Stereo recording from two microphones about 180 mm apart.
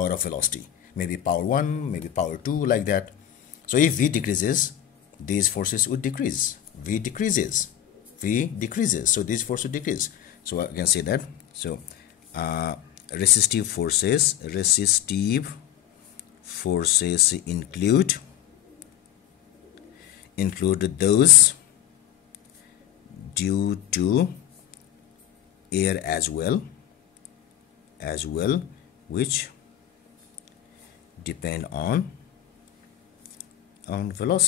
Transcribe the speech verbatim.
of velocity, maybe power one, maybe power two, like that. So if V decreases, these forces would decrease. V decreases, V decreases, so this force would decrease. So I can say that. So uh, resistive forces, resistive forces include include those due to air as well as well which depend on on velocity.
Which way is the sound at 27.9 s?
60° left (ahead or behind).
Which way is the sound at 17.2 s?
60° left (ahead or behind).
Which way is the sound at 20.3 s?
55° left (ahead or behind).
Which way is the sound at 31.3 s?
60° left (ahead or behind).